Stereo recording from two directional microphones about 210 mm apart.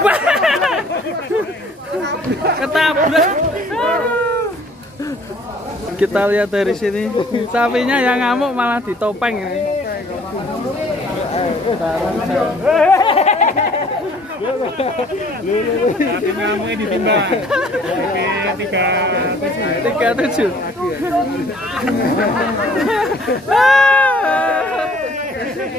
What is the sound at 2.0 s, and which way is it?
Chatter, 50° right (ahead or behind).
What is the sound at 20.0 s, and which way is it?
Speech, 5° right (ahead or behind).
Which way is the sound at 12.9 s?
25° left (ahead or behind).